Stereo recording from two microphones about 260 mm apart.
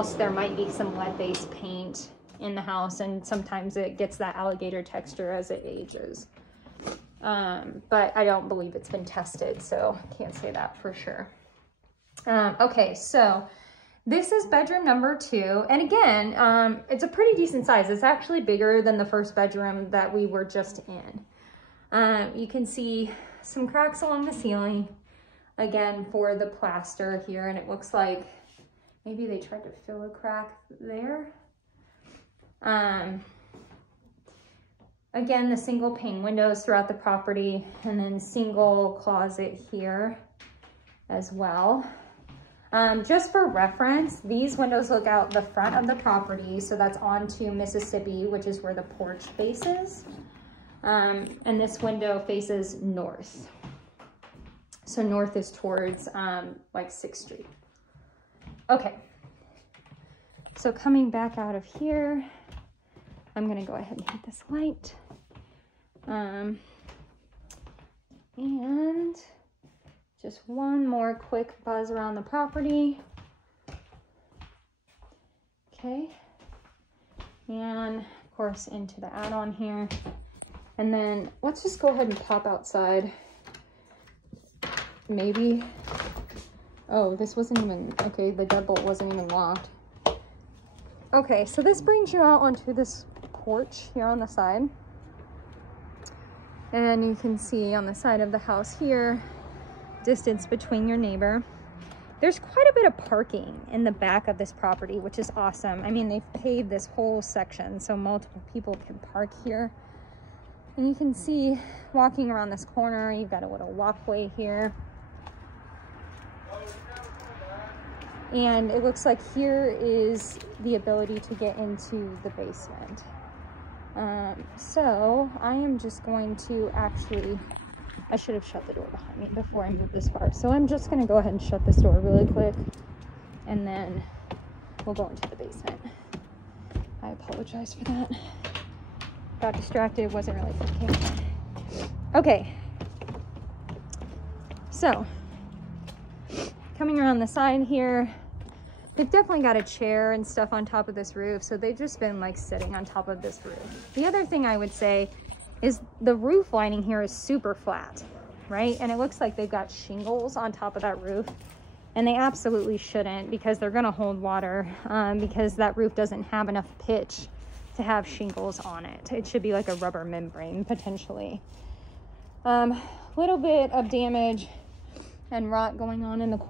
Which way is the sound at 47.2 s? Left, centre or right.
Centre.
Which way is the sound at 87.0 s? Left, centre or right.
Right.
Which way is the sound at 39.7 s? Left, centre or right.
Right.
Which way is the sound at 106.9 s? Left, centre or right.
Right.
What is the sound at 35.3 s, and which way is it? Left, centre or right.
A woman's voice, centre.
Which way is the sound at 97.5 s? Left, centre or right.
Centre.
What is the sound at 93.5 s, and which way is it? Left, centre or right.
A woman's voice, right.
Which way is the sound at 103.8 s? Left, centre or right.
Centre.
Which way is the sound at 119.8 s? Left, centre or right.
Centre.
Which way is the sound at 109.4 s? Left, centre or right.
Right.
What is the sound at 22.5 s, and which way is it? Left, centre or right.
A woman's voice, right.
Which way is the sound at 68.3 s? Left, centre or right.
Centre.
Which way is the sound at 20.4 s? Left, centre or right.
Centre.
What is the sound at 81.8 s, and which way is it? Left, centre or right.
Speech, centre.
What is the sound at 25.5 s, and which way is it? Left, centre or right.
A woman's voice, right.